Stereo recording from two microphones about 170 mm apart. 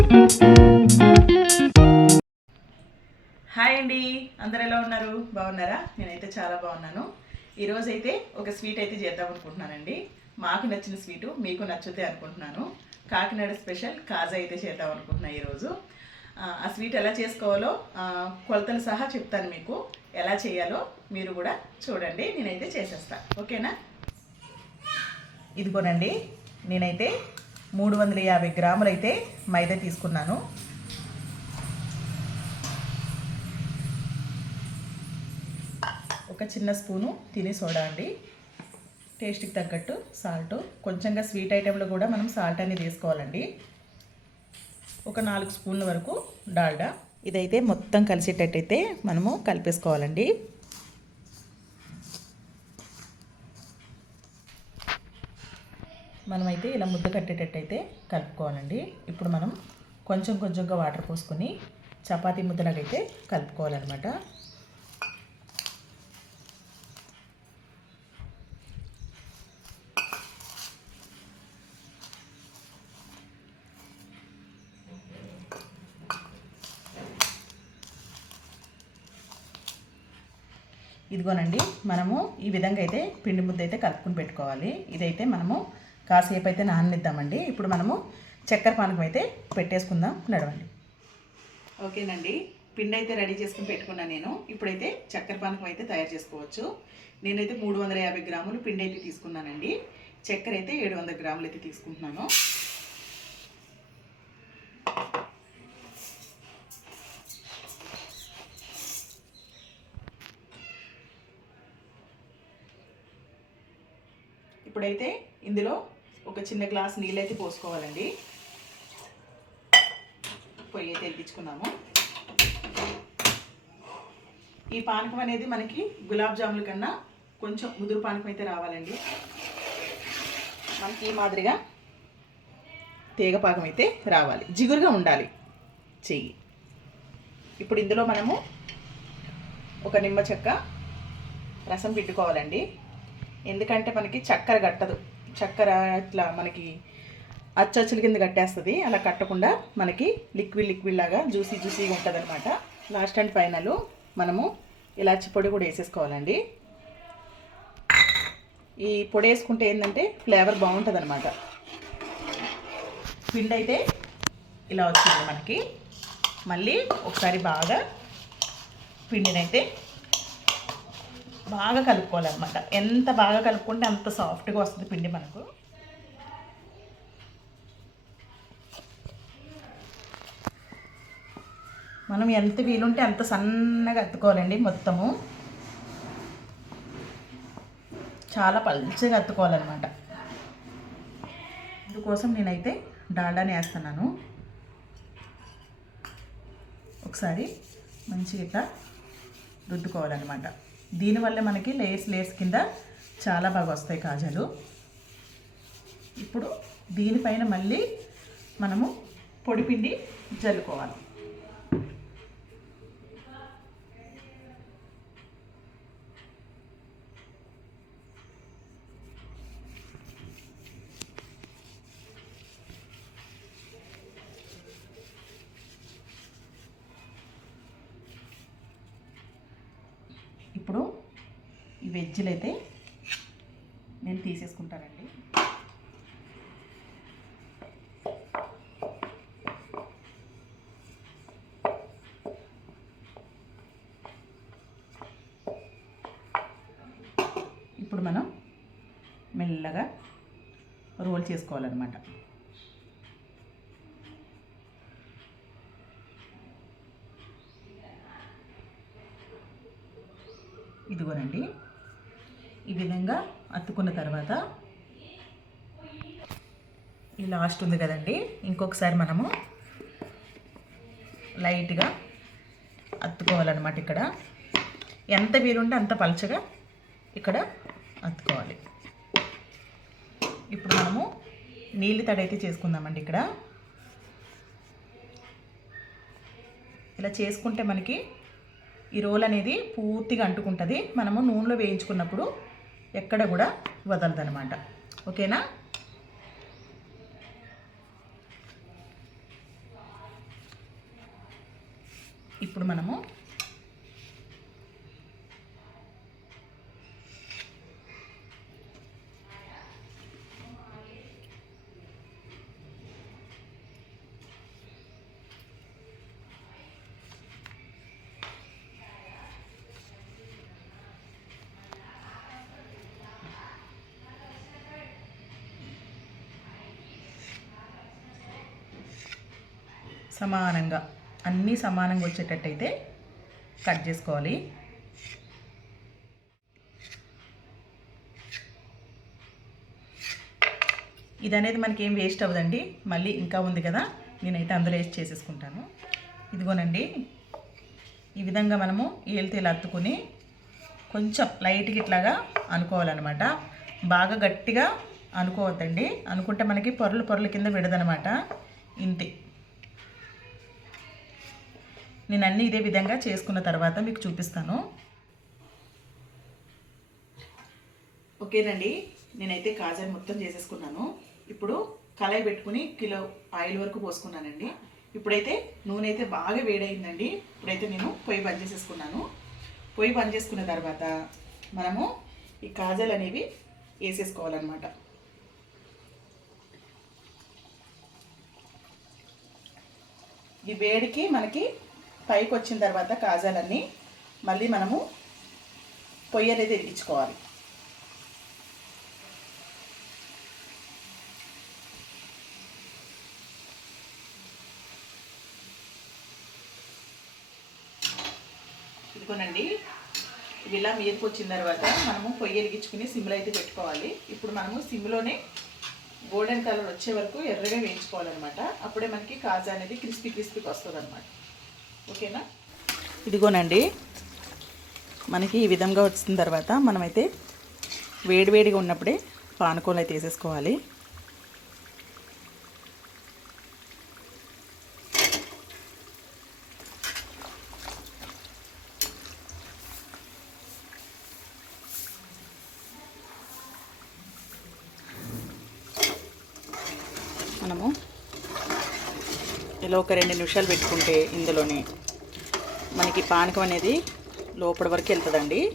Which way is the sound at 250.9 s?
10° left (ahead or behind).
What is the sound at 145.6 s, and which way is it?
Dishes, 5° right (ahead or behind).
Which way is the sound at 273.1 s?
25° left (ahead or behind).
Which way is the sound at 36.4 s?
15° left (ahead or behind).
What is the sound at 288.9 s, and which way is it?
A woman's voice, 15° left (ahead or behind).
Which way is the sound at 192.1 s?
15° left (ahead or behind).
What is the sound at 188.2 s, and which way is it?
Speech, 20° left (ahead or behind).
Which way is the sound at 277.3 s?
20° left (ahead or behind).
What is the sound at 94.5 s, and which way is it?
Speech, 15° left (ahead or behind).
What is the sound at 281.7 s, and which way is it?
A woman's voice, 5° left (ahead or behind).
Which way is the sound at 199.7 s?
10° left (ahead or behind).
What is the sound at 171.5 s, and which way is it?
Speech, 5° left (ahead or behind).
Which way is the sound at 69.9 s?
10° right (ahead or behind).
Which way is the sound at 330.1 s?
10° left (ahead or behind).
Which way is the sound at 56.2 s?
5° right (ahead or behind).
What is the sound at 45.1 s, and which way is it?
A woman's voice, 15° left (ahead or behind).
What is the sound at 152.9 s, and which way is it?
A woman's voice, 30° right (ahead or behind).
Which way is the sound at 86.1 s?
25° left (ahead or behind).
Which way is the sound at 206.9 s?
15° left (ahead or behind).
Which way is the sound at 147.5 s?
30° right (ahead or behind).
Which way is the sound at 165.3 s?
Centre (ahead or behind).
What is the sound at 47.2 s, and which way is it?
A woman's voice, 5° right (ahead or behind).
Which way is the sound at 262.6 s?
15° left (ahead or behind).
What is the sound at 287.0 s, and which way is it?
Speech, 10° left (ahead or behind).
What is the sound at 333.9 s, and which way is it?
Speech, 10° left (ahead or behind).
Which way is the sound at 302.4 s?
15° left (ahead or behind).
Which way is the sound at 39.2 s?
10° left (ahead or behind).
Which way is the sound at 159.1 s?
35° right (ahead or behind).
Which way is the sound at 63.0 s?
20° left (ahead or behind).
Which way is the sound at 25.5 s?
15° left (ahead or behind).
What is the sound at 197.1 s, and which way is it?
Speech, 15° left (ahead or behind).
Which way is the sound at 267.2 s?
10° left (ahead or behind).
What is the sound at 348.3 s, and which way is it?
A woman's voice, 15° left (ahead or behind).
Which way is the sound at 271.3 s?
20° left (ahead or behind).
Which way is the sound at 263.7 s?
15° left (ahead or behind).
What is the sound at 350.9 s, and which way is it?
A woman's voice, 20° left (ahead or behind).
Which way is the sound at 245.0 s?
15° left (ahead or behind).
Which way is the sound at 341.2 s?
5° left (ahead or behind).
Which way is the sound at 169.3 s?
5° left (ahead or behind).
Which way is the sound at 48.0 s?
5° right (ahead or behind).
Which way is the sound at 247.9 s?
10° left (ahead or behind).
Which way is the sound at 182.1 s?
15° left (ahead or behind).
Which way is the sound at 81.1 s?
10° left (ahead or behind).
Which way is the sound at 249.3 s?
10° left (ahead or behind).